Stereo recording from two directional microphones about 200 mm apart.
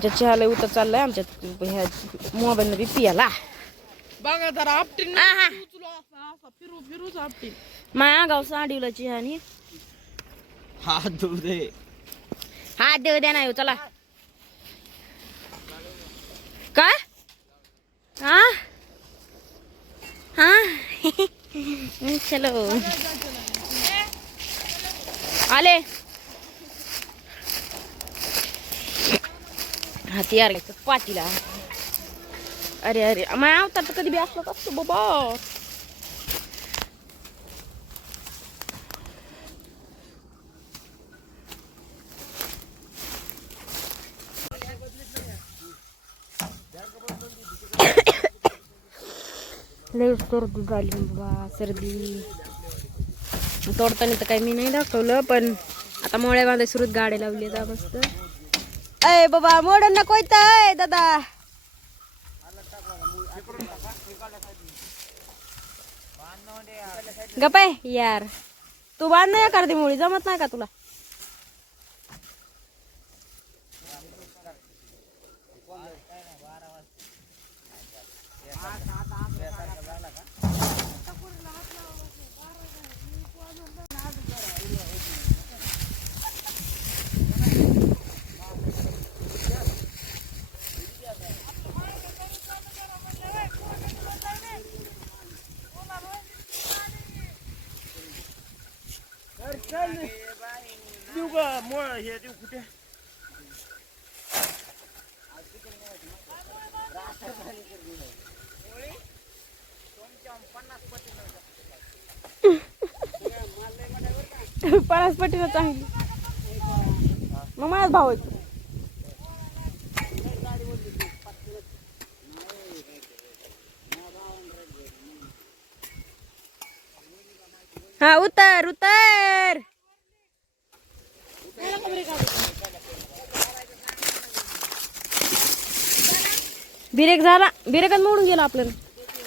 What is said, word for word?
चहाला उतर चाललाय आमच्या ह्या मोबाईल मध्ये पियाला बघा जरा आपटीन फिरू फिरूच आपटीन माया गाव सांडीवला चहानी हात धुऊ दे हात देऊ द्या नाही चला काय हा हा चलो आले हा तयार पाटीला अरे अरे माया अवतार तर कधी बी असला असतो बाबा लय सर्दी झाली बाबा सर्दी तोडताना तर काही मी नाही दाखवलं पण आता मोळ्या बांधाय सुरूच गाड्या लावली आता मस्त अय बाबा मोडन ना कोयताय दादा गपाय यार तू बांध नाही करते मुळी जमत नाही का तुला हे देऊ कुठे पन्नास पटीला चांगली मग माझाच भाव आहे हा उतर उतर बिरेक झाला बिरेकच मोडून गेला आपल्याला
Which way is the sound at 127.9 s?
5° left (ahead or behind).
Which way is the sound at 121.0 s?
45° left (ahead or behind).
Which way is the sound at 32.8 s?
5° left (ahead or behind).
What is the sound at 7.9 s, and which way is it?
Speech, 25° left (ahead or behind).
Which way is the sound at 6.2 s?
45° left (ahead or behind).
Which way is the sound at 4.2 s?
40° left (ahead or behind).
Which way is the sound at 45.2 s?
60° left (ahead or behind).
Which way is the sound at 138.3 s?
20° right (ahead or behind).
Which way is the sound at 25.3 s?
5° left (ahead or behind).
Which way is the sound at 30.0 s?
Centre (ahead or behind).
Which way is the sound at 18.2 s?
20° left (ahead or behind).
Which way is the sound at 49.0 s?
Centre (ahead or behind).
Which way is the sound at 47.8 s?
5° right (ahead or behind).